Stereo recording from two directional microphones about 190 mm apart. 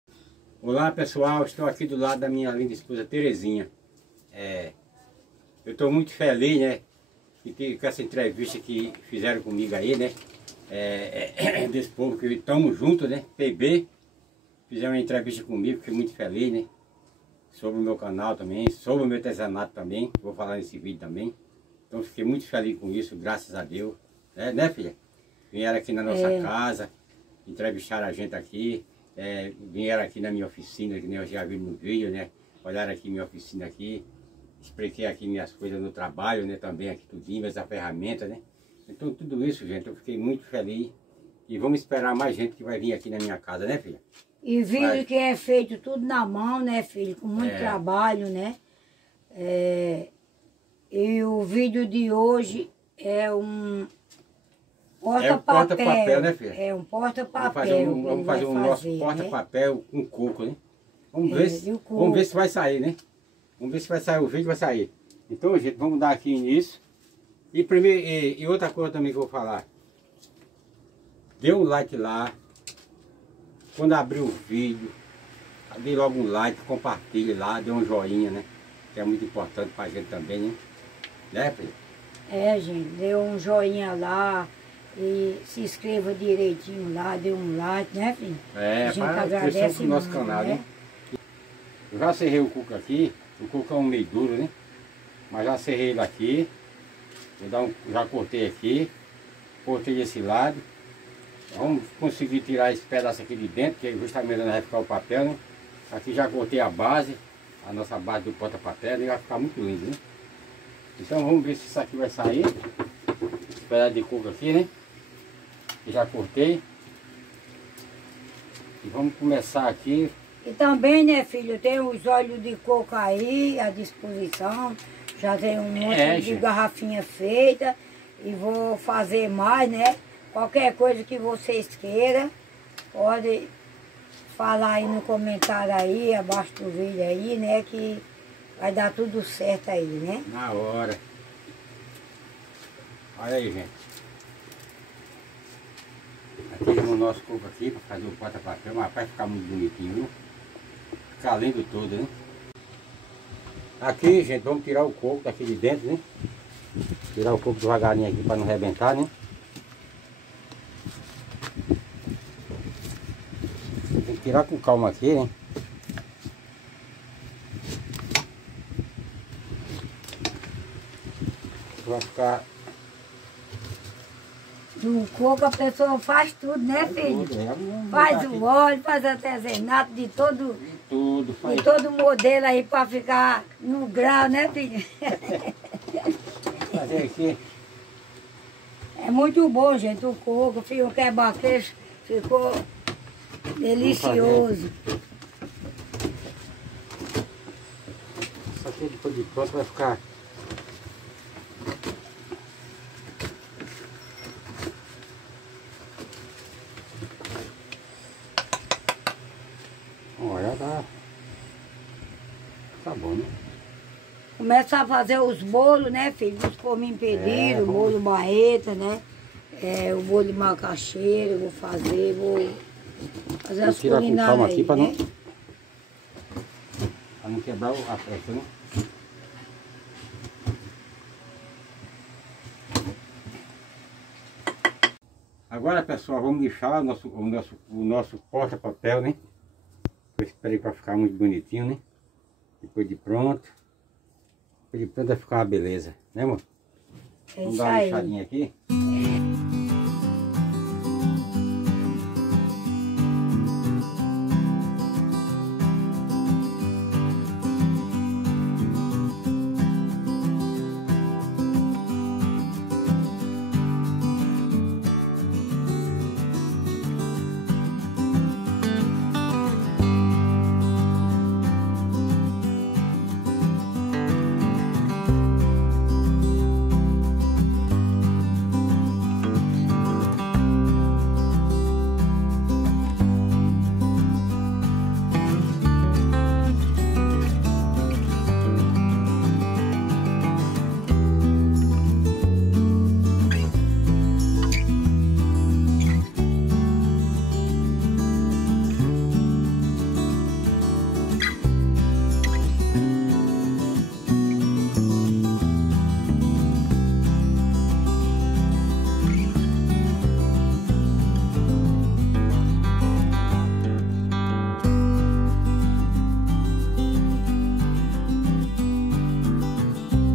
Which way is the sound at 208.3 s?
Centre (ahead or behind).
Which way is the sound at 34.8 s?
5° left (ahead or behind).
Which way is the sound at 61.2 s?
Centre (ahead or behind).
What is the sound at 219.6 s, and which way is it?
Speech, 15° right (ahead or behind).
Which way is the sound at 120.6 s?
10° right (ahead or behind).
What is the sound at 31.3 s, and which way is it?
Speech, centre (ahead or behind).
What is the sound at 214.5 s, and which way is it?
A woman's voice, 40° right (ahead or behind).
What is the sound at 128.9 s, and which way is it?
Speech, 10° right (ahead or behind).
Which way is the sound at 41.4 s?
10° left (ahead or behind).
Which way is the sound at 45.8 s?
Centre (ahead or behind).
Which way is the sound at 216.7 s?
40° right (ahead or behind).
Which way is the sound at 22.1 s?
Centre (ahead or behind).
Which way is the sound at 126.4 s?
15° right (ahead or behind).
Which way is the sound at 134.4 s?
15° right (ahead or behind).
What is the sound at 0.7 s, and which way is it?
Speech, centre (ahead or behind).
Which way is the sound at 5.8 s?
5° left (ahead or behind).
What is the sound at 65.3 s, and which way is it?
A man's voice, 20° left (ahead or behind).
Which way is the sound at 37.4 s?
5° left (ahead or behind).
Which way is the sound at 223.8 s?
30° right (ahead or behind).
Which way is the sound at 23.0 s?
Centre (ahead or behind).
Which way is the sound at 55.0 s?
Centre (ahead or behind).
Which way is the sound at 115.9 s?
10° left (ahead or behind).